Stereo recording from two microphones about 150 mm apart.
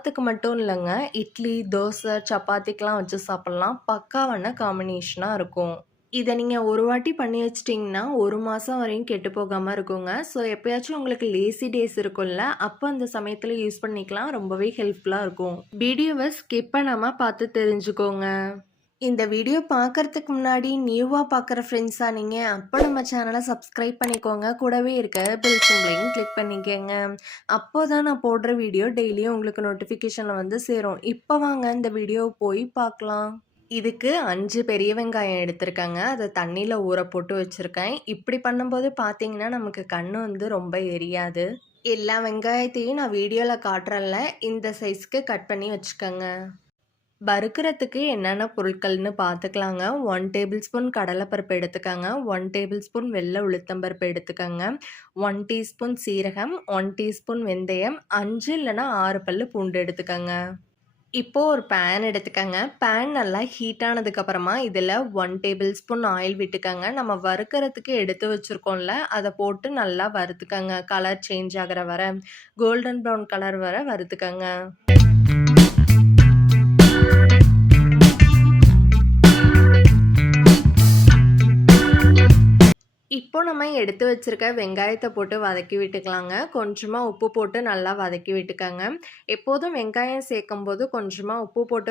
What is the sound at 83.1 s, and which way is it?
A woman's voice, 15° left (ahead or behind).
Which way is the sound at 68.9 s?
15° left (ahead or behind).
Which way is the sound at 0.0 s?
15° left (ahead or behind).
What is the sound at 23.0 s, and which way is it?
Speech, 25° left (ahead or behind).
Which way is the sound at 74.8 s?
Centre (ahead or behind).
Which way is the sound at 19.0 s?
25° left (ahead or behind).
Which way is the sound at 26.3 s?
30° left (ahead or behind).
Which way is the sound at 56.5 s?
5° left (ahead or behind).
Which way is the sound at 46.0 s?
25° left (ahead or behind).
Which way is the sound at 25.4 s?
Centre (ahead or behind).